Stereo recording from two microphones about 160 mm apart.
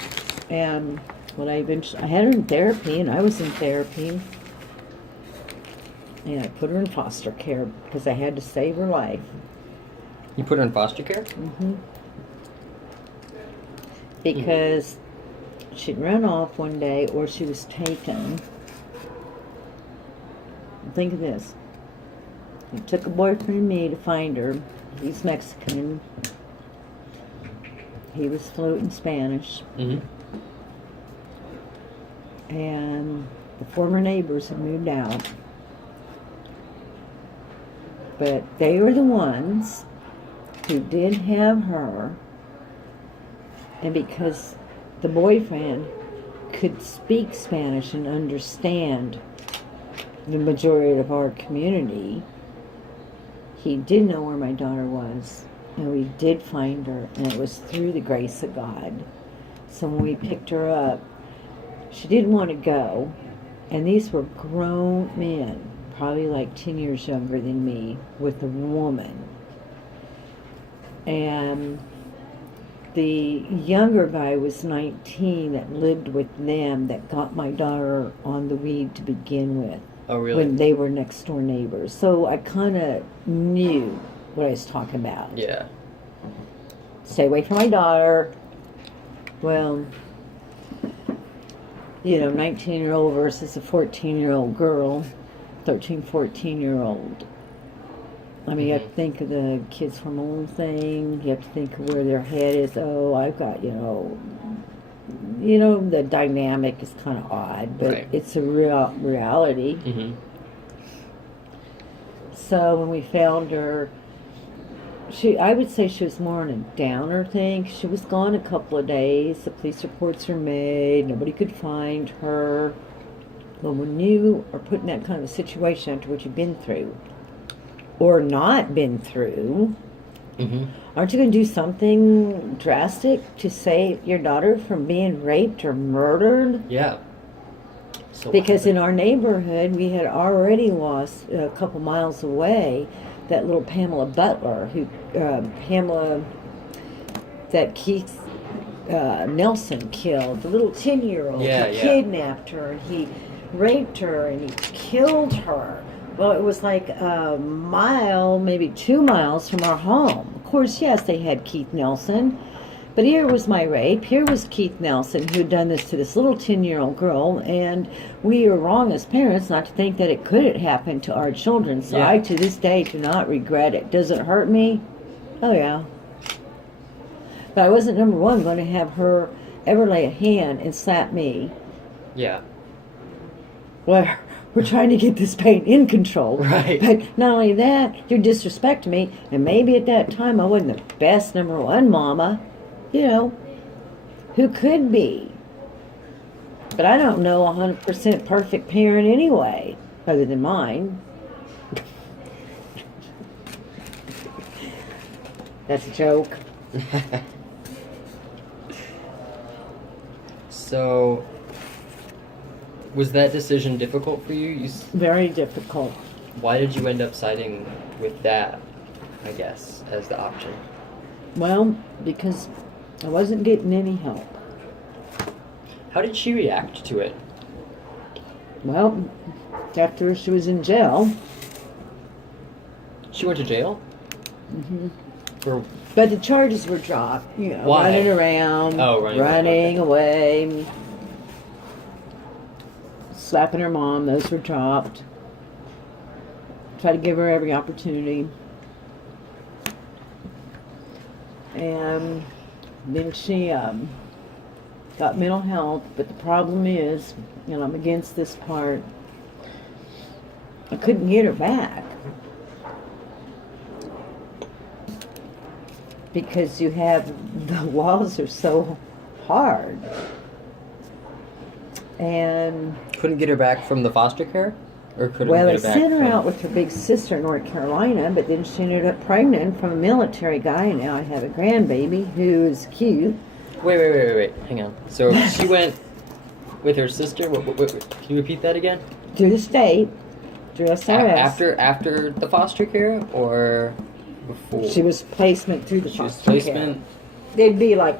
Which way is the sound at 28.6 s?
45° left (ahead or behind).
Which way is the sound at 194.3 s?
60° left (ahead or behind).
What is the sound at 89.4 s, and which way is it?
Speech, 55° left (ahead or behind).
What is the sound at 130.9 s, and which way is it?
A woman's voice, 50° left (ahead or behind).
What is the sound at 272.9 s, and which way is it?
Speech, 45° right (ahead or behind).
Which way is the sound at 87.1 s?
60° left (ahead or behind).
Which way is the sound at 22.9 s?
45° left (ahead or behind).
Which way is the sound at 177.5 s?
55° left (ahead or behind).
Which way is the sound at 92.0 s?
50° left (ahead or behind).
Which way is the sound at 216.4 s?
45° right (ahead or behind).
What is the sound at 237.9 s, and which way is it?
Speech, 40° left (ahead or behind).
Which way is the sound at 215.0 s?
60° left (ahead or behind).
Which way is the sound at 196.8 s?
60° left (ahead or behind).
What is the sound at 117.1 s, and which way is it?
A woman's voice, 55° left (ahead or behind).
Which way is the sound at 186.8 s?
60° left (ahead or behind).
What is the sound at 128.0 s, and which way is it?
A woman's voice, 50° left (ahead or behind).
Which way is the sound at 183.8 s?
50° left (ahead or behind).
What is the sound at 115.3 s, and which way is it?
A woman's voice, 50° left (ahead or behind).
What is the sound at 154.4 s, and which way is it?
Speech, 65° right (ahead or behind).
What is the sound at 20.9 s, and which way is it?
Speech, 40° left (ahead or behind).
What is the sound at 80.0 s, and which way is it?
Speech, 50° right (ahead or behind).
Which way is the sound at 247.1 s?
45° left (ahead or behind).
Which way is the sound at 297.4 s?
55° left (ahead or behind).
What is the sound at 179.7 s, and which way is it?
A woman's voice, 60° left (ahead or behind).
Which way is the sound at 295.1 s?
50° left (ahead or behind).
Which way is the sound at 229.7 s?
50° left (ahead or behind).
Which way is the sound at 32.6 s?
45° left (ahead or behind).